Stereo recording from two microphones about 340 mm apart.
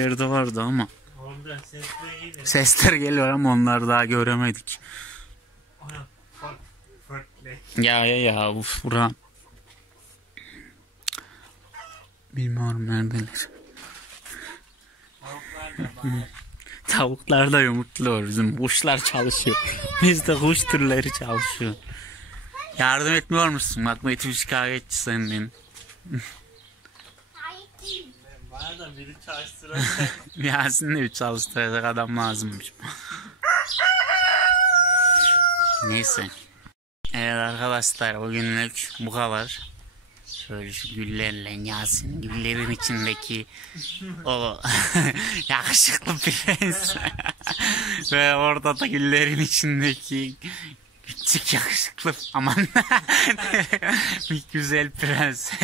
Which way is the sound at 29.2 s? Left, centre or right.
Centre.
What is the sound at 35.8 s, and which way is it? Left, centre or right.
A child's voice, centre.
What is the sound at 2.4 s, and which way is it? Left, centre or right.
Speech, centre.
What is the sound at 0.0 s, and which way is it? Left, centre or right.
Speech, centre.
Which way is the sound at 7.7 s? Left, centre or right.
Centre.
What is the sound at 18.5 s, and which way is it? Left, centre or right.
A child's voice, centre.